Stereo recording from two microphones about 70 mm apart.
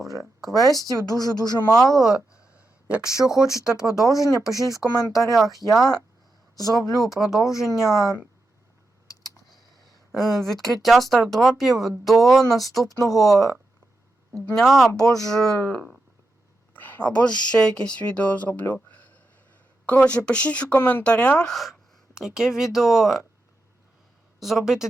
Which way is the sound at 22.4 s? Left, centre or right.
Centre.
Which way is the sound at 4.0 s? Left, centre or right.
Left.